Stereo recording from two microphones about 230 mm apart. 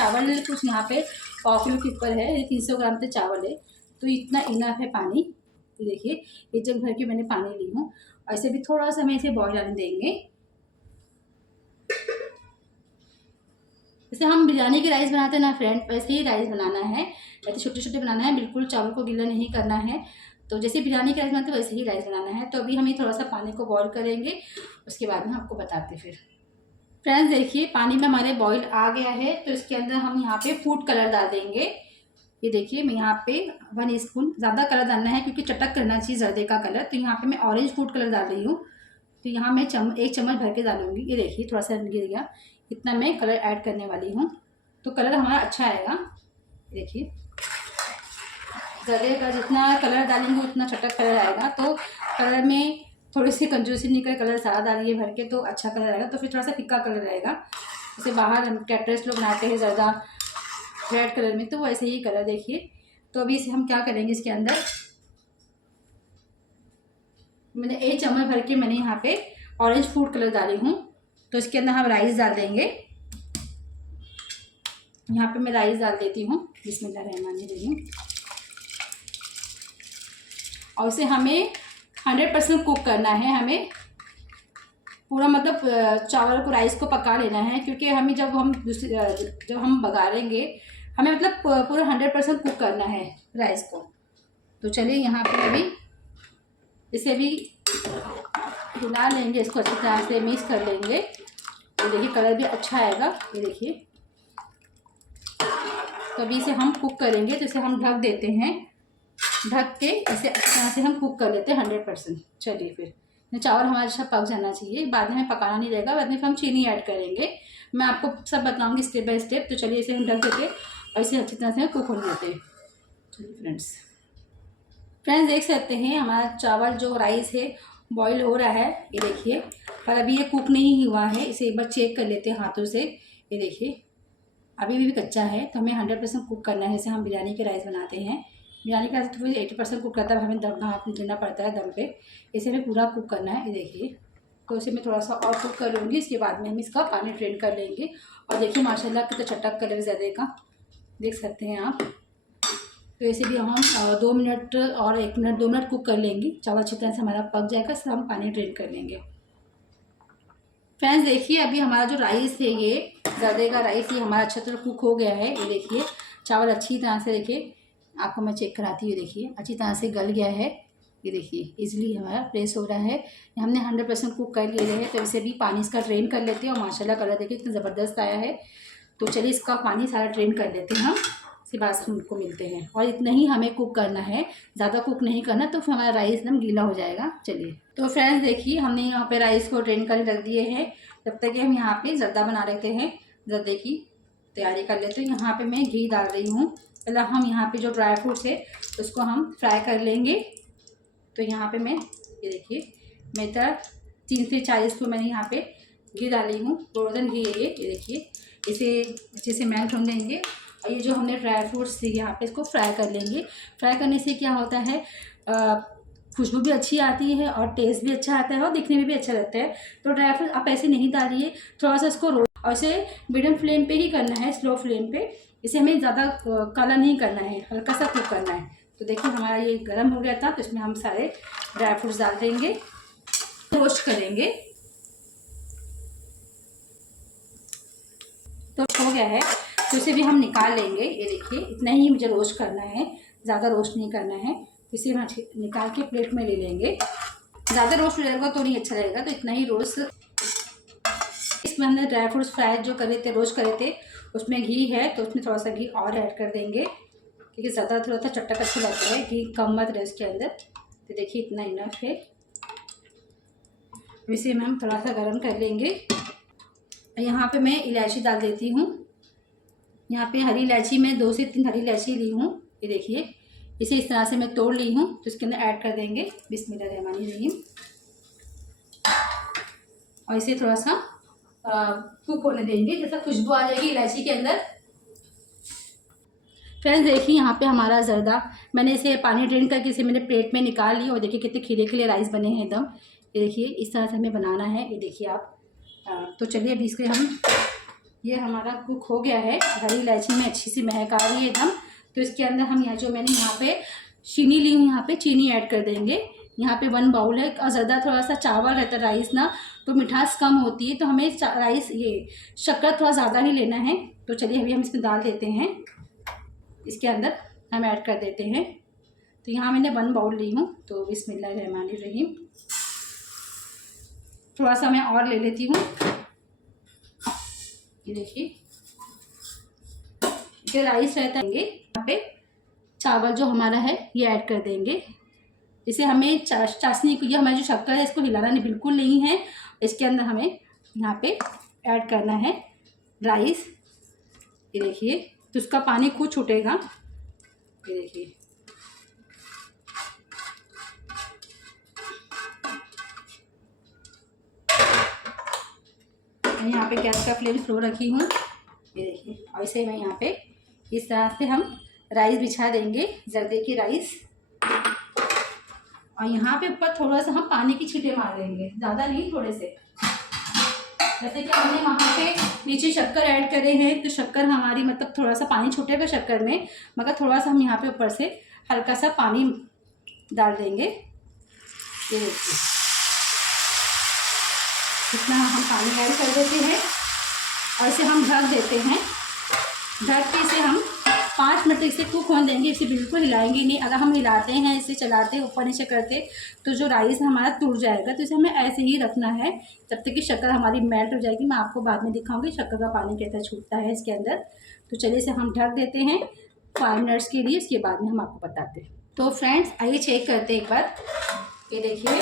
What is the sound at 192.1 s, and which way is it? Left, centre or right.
A woman's voice, right.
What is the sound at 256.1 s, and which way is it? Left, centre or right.
Speech, right.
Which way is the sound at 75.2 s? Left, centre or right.
Right.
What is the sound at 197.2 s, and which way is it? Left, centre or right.
A woman's voice, right.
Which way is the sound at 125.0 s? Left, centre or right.
Centre.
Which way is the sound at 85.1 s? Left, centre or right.
Right.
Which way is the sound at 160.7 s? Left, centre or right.
Right.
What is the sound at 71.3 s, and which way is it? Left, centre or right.
A woman's voice, right.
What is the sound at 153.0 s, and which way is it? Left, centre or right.
A woman's voice, right.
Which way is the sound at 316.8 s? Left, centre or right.
Right.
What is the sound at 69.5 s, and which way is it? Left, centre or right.
A woman's voice, right.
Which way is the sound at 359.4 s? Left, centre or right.
Centre.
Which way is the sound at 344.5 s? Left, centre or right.
Right.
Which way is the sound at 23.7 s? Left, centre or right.
Right.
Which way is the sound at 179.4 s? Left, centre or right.
Right.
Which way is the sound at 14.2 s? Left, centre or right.
Right.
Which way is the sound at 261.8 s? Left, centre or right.
Right.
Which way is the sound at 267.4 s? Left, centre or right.
Right.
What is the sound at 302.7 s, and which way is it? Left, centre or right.
A woman's voice, right.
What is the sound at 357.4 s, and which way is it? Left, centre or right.
Speech, right.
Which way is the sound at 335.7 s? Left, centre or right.
Right.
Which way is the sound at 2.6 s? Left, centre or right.
Right.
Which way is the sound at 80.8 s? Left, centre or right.
Right.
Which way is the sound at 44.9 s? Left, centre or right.
Right.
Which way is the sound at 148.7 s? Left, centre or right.
Centre.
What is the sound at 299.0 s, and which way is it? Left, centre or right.
A woman's voice, right.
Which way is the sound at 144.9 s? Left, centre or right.
Right.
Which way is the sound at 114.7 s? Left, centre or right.
Right.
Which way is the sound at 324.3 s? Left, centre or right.
Right.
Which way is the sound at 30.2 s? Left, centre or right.
Right.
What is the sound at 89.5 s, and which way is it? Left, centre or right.
A woman's voice, right.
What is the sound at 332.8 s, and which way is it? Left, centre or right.
A woman's voice, right.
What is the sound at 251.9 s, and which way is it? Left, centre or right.
Speech, right.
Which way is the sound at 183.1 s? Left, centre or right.
Right.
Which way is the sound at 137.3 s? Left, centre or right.
Right.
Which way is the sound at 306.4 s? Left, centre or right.
Right.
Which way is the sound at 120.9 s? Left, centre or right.
Right.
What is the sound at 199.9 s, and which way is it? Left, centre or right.
A woman's voice, right.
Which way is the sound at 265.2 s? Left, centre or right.
Centre.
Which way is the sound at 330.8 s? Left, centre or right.
Right.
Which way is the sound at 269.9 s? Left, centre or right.
Right.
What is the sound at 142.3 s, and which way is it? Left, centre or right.
A woman's voice, right.